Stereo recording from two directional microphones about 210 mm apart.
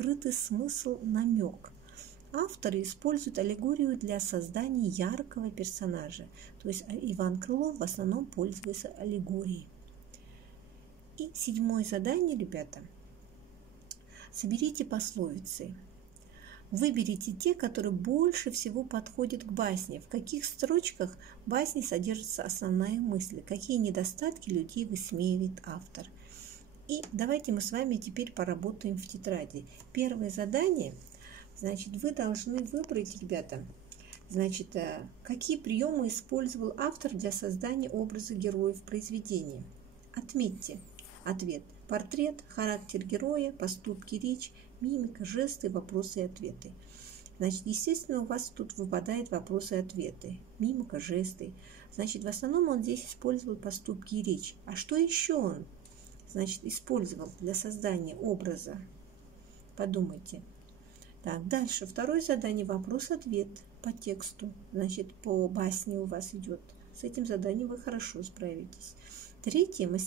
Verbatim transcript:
скрытый смысл, намек. Авторы используют аллегорию для создания яркого персонажа. То есть Иван Крылов в основном пользуется аллегорией. И седьмое задание, ребята. Соберите пословицы. Выберите те, которые больше всего подходят к басне. В каких строчках басни содержится основная мысль? Какие недостатки людей высмеивает автор? И давайте мы с вами теперь поработаем в тетради. Первое задание. Значит, вы должны выбрать, ребята, значит, какие приемы использовал автор для создания образа героев произведения. Отметьте ответ. Портрет, характер героя, поступки, речь, мимика, жесты, вопросы и ответы. Значит, естественно, у вас тут выпадают вопросы и ответы. Мимика, жесты. Значит, в основном он здесь использовал поступки и речь. А что еще он, значит, использовал для создания образа? Подумайте. Так, дальше. Второе задание. Вопрос-ответ по тексту. Значит, по басне у вас идет. С этим заданием вы хорошо справитесь. Третье.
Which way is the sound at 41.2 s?
50° right (ahead or behind).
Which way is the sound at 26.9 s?
50° right (ahead or behind).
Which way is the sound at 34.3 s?
50° right (ahead or behind).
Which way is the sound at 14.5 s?
50° right (ahead or behind).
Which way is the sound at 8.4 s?
50° right (ahead or behind).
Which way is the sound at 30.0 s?
50° right (ahead or behind).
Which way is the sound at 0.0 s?
50° right (ahead or behind).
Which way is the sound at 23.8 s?
50° right (ahead or behind).